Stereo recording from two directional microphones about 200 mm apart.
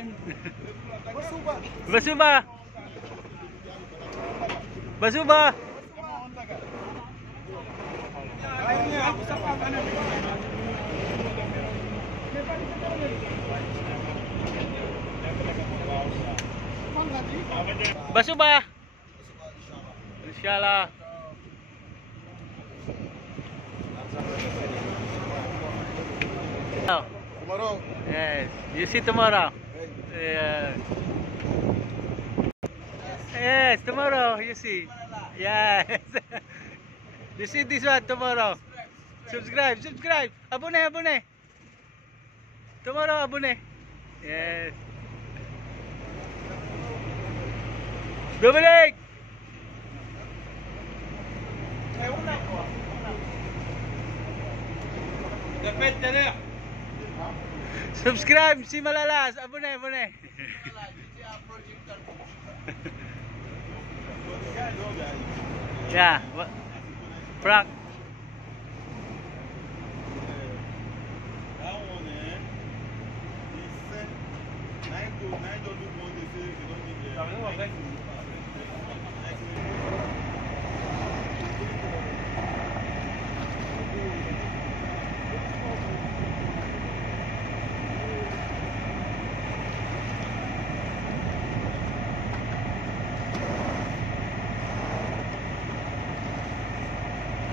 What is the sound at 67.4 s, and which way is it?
Speech, 10° right (ahead or behind).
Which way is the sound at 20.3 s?
15° right (ahead or behind).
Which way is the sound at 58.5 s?
15° right (ahead or behind).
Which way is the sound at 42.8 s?
15° right (ahead or behind).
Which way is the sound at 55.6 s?
65° right (ahead or behind).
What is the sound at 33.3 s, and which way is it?
Speech, 10° right (ahead or behind).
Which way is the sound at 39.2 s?
15° right (ahead or behind).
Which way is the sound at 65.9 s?
10° right (ahead or behind).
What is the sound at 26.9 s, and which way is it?
Speech, 10° right (ahead or behind).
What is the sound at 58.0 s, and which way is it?
Speech, 15° right (ahead or behind).